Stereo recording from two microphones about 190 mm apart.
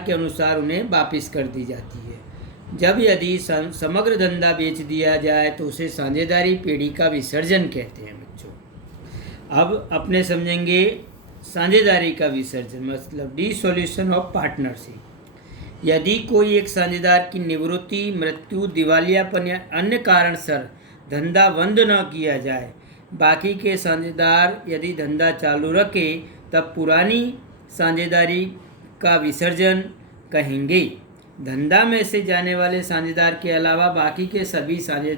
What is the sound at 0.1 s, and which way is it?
Speech, 60° right (ahead or behind).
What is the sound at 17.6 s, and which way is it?
Speech, 65° right (ahead or behind).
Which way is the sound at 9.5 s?
60° right (ahead or behind).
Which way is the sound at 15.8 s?
60° right (ahead or behind).